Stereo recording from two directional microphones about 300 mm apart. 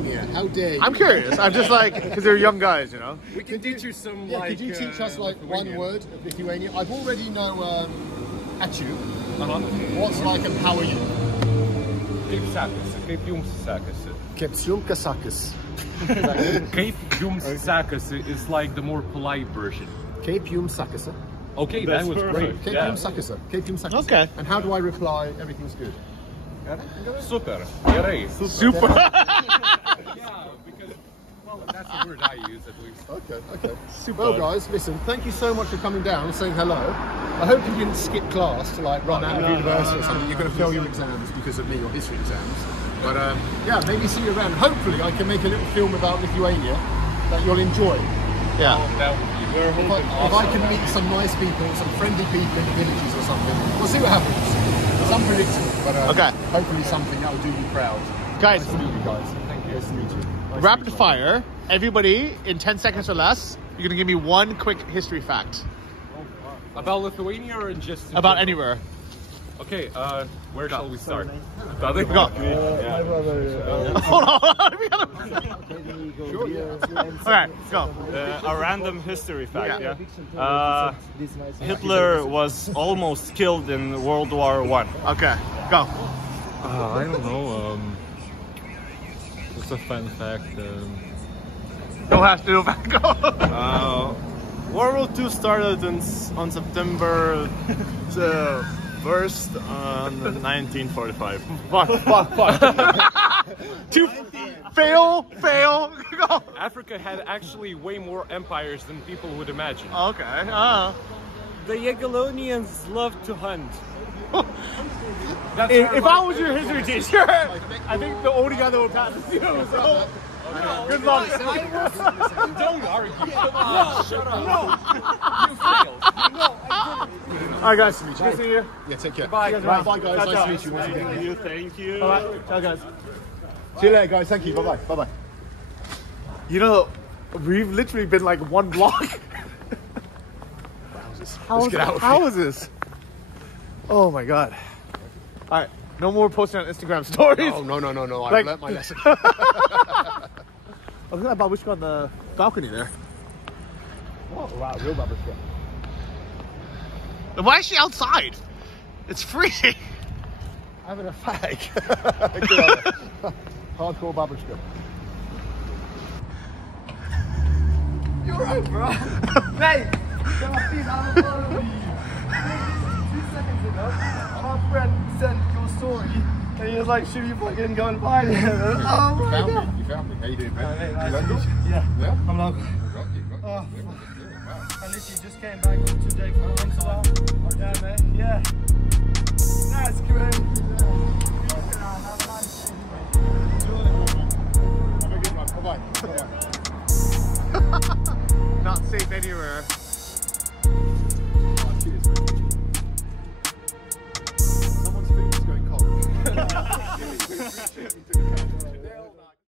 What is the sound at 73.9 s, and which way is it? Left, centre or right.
Speech, centre.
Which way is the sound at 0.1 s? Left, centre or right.
Centre.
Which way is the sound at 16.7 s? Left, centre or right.
Centre.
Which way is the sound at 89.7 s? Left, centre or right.
Centre.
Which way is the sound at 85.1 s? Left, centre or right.
Centre.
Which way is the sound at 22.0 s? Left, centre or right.
Right.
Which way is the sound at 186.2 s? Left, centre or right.
Centre.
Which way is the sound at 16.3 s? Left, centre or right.
Right.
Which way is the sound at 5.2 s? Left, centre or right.
Centre.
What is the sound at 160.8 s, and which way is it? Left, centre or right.
Speech, centre.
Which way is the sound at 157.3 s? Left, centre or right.
Centre.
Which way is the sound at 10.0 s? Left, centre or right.
Right.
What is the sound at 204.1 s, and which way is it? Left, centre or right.
Music, centre.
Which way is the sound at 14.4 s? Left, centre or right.
Centre.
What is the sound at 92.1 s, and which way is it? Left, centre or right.
Speech, centre.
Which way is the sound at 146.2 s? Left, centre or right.
Centre.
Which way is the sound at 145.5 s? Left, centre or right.
Centre.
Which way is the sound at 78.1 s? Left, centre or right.
Centre.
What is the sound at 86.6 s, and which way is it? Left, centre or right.
Speech, centre.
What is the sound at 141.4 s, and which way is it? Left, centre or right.
Speech, centre.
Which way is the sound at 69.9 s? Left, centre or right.
Centre.